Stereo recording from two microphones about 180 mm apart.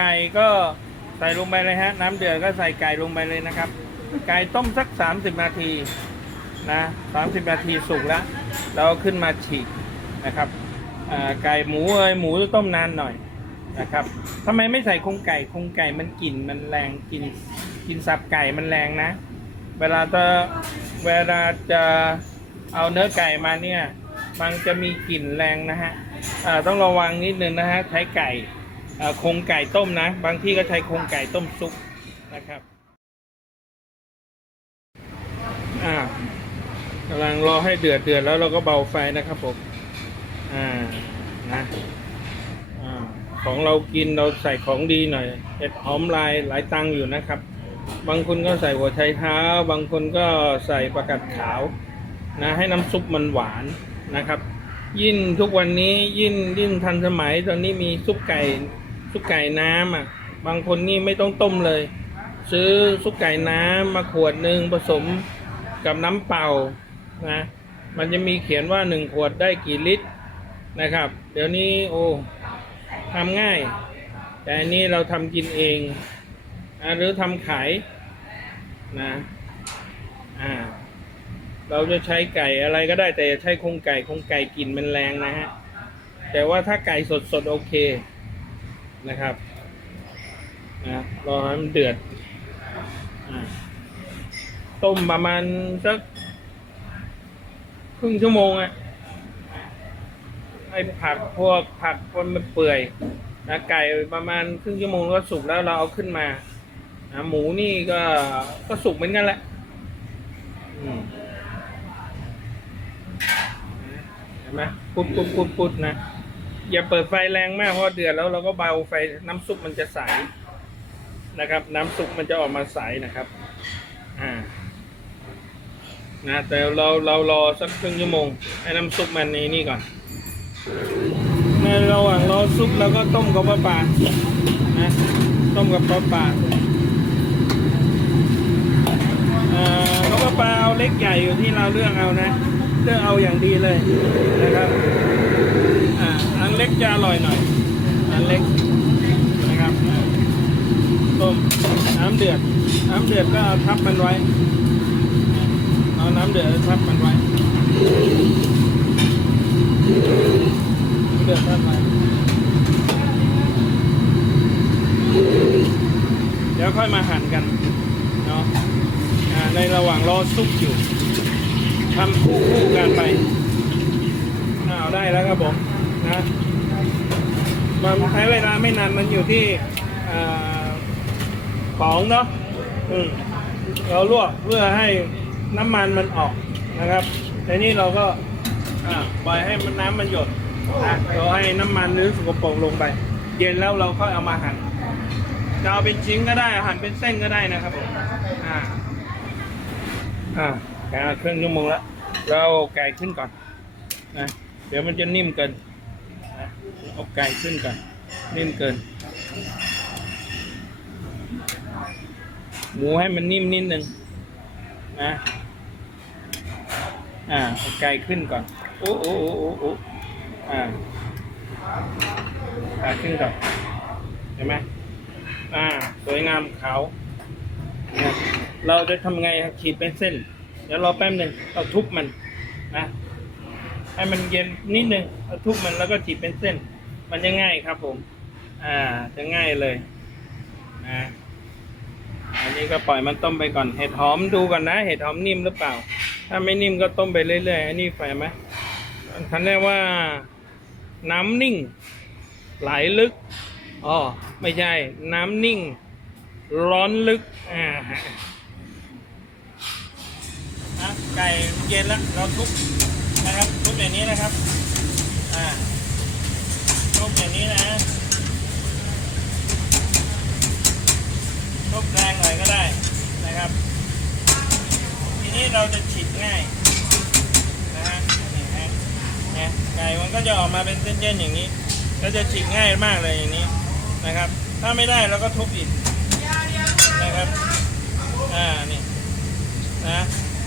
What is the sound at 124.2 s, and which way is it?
Speech, 10° right (ahead or behind).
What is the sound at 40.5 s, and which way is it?
Speech, 10° right (ahead or behind).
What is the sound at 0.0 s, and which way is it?
Speech, 20° right (ahead or behind).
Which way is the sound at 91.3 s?
10° right (ahead or behind).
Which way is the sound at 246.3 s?
5° left (ahead or behind).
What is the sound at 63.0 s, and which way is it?
Speech, 10° right (ahead or behind).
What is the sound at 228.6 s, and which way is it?
Speech, 15° right (ahead or behind).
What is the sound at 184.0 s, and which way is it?
Speech, 10° left (ahead or behind).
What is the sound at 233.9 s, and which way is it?
A man's voice, 10° right (ahead or behind).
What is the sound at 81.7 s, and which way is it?
Speech, 10° right (ahead or behind).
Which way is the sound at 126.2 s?
5° right (ahead or behind).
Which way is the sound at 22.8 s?
15° right (ahead or behind).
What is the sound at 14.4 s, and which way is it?
Speech, 20° right (ahead or behind).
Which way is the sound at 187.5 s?
15° left (ahead or behind).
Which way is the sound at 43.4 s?
10° right (ahead or behind).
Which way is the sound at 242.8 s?
5° left (ahead or behind).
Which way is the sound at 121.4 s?
5° right (ahead or behind).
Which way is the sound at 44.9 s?
10° right (ahead or behind).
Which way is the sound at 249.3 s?
5° left (ahead or behind).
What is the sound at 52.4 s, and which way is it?
Speech, 10° right (ahead or behind).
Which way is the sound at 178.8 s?
15° left (ahead or behind).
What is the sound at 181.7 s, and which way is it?
Speech, 15° left (ahead or behind).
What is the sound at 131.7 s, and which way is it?
Speech, 5° left (ahead or behind).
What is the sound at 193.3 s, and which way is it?
Speech, 15° left (ahead or behind).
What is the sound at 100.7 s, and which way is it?
Speech, 5° right (ahead or behind).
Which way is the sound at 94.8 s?
10° right (ahead or behind).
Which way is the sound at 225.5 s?
10° right (ahead or behind).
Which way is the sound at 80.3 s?
10° right (ahead or behind).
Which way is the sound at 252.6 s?
5° left (ahead or behind).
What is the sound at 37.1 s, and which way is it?
Speech, 10° right (ahead or behind).